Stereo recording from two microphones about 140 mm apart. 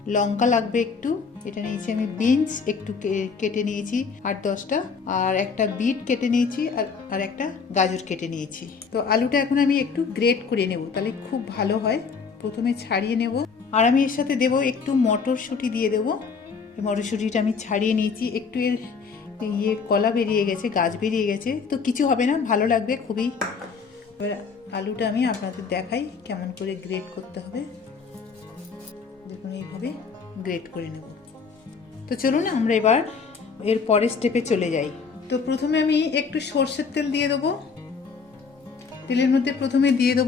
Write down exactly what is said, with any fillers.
লঙ্কা লাগবে একটু, এটা নিয়েছি আমি বিনস একটু কেটে নিয়েছি আট দশটা, আর একটা বিট কেটে নিয়েছি, আর আর একটা গাজর কেটে নিয়েছি। তো আলুটা এখন আমি একটু গ্রেট করে নেব, তাহলে খুব ভালো হয়। প্রথমে ছাড়িয়ে নেব, আর আমি এর সাথে দেব একটু মটরশুঁটি দিয়ে দেবো। এই মটরশুঁটিটা আমি ছাড়িয়ে নিয়েছি, একটু এর ইয়ে কলা বেরিয়ে গেছে, গাছ বেরিয়ে গেছে, তো কিছু হবে না, ভালো লাগবে খুবই। এবার আলুটা আমি আপনাদের দেখাই কেমন করে গ্রেট করতে হবে। দেখুন এইভাবে গ্রেট করে নেব। তো চলুন আমরা এবার এর পরের স্টেপে চলে যাই। তো প্রথমে আমি একটু সর্ষের তেল দিয়ে দেবো, তেলের মধ্যে প্রথমে দিয়ে দেবো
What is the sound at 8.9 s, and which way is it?
A woman's voice, 90° left.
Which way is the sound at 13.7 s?
55° left (ahead or behind).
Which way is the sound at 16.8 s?
60° left (ahead or behind).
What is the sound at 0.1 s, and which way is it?
A woman's voice, 65° left (ahead or behind).